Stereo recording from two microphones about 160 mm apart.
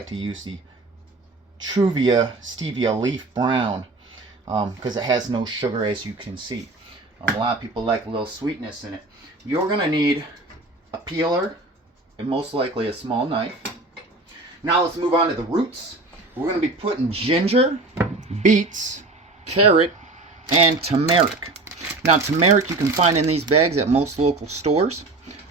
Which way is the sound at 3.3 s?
30° right (ahead or behind).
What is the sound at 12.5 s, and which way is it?
Speech, 35° right (ahead or behind).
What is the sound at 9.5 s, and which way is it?
Speech, 30° right (ahead or behind).